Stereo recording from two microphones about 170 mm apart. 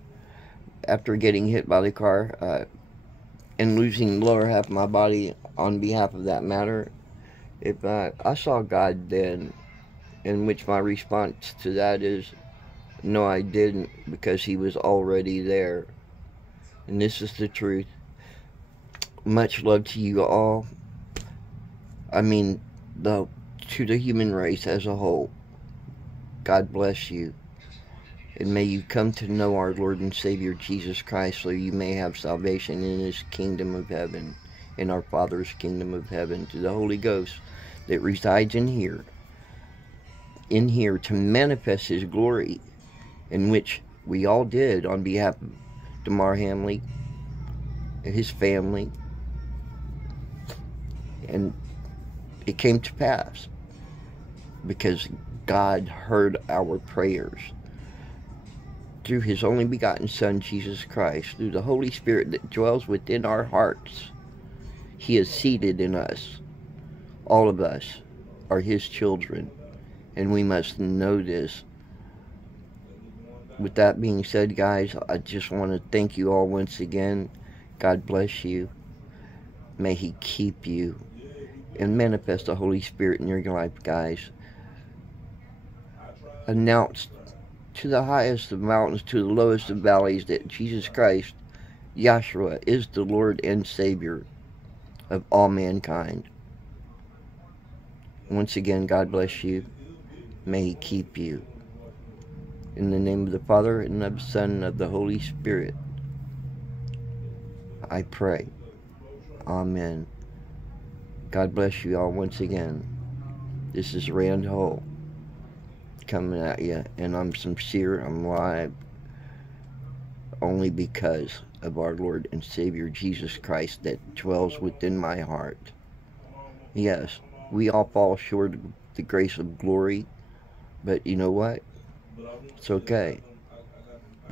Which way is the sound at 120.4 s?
5° left (ahead or behind).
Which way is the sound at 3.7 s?
20° left (ahead or behind).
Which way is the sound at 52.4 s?
5° left (ahead or behind).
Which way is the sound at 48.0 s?
5° left (ahead or behind).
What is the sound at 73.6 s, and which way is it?
Speech, 5° left (ahead or behind).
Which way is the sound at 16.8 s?
Centre (ahead or behind).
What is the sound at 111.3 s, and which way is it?
Speech, 5° left (ahead or behind).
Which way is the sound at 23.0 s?
5° left (ahead or behind).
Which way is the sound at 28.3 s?
5° left (ahead or behind).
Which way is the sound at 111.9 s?
5° left (ahead or behind).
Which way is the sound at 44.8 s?
5° left (ahead or behind).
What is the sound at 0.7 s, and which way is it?
Speech, 5° left (ahead or behind).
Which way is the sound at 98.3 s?
5° left (ahead or behind).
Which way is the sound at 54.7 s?
5° left (ahead or behind).